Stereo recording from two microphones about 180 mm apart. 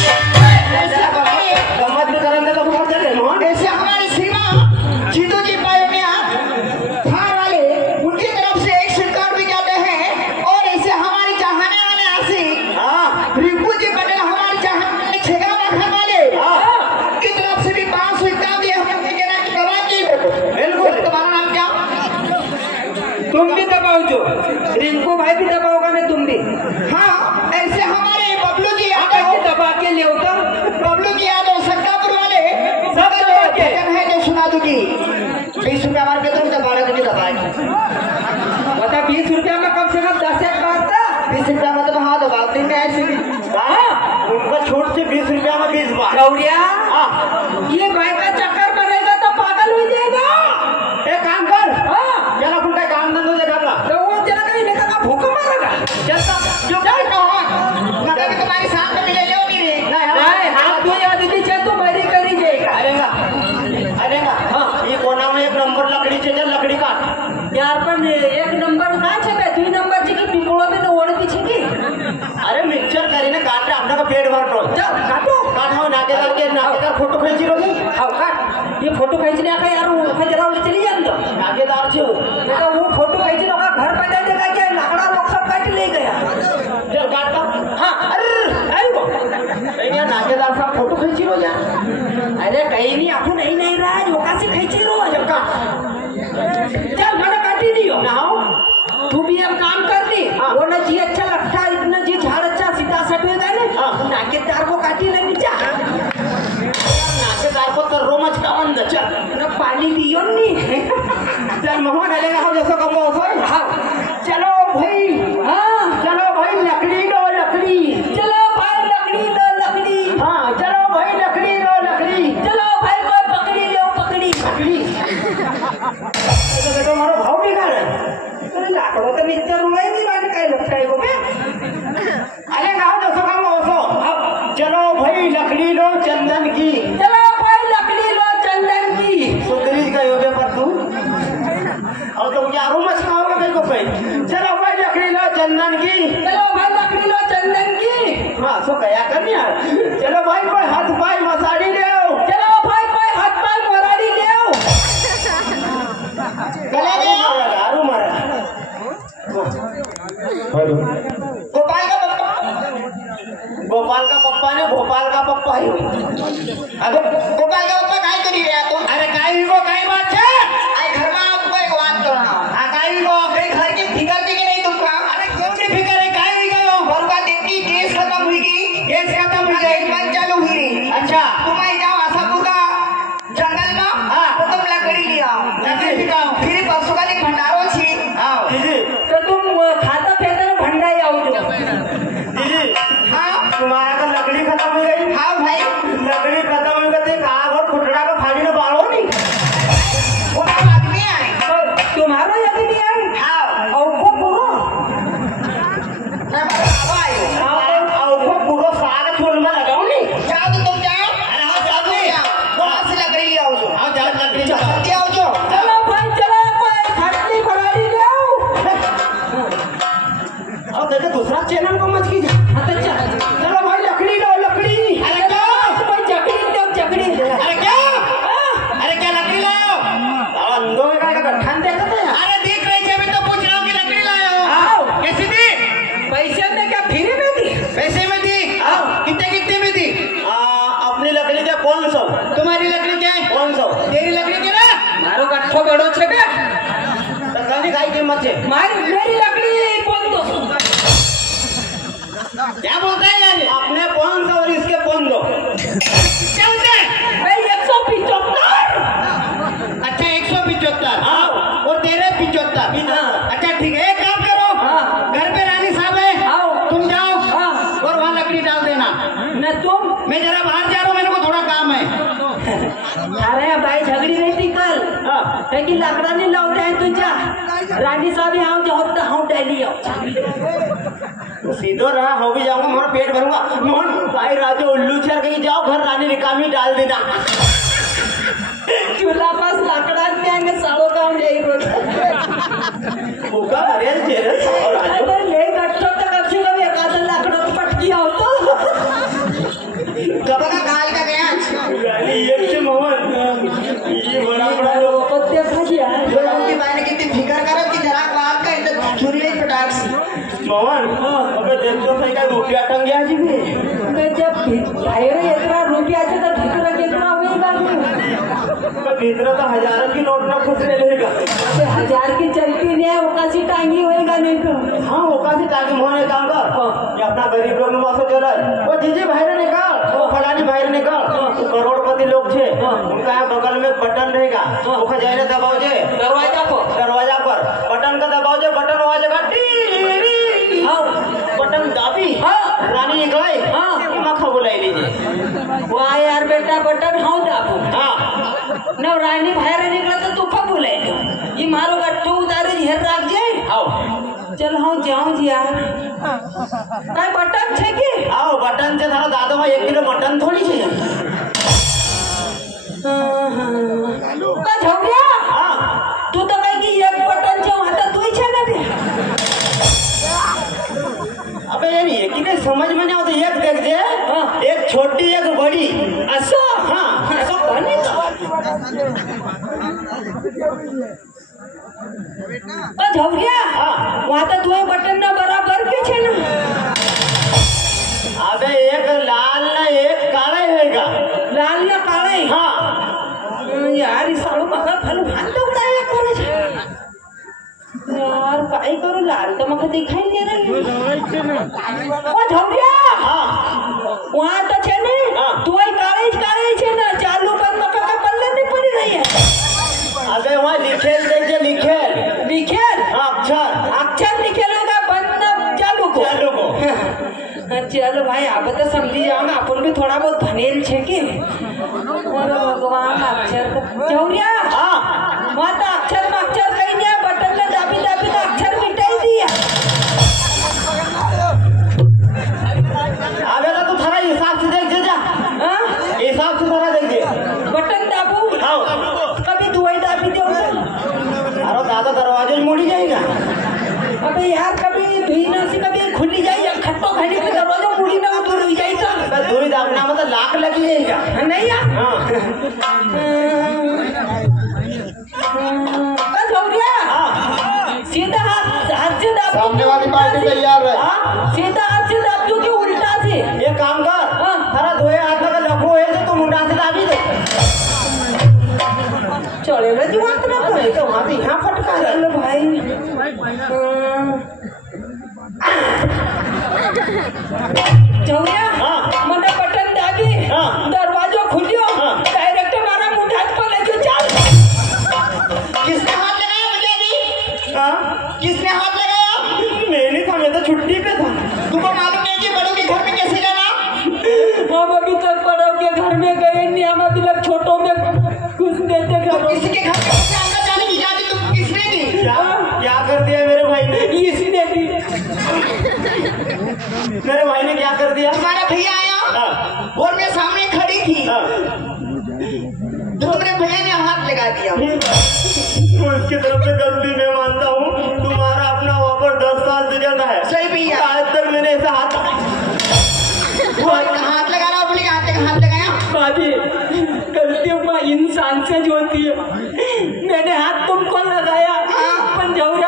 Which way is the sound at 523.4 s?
90° right.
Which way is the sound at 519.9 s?
90° right.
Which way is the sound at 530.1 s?
90° right.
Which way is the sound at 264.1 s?
90° right.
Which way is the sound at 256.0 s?
65° right (ahead or behind).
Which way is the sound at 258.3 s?
70° right (ahead or behind).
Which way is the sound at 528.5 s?
90° right.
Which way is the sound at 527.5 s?
90° right.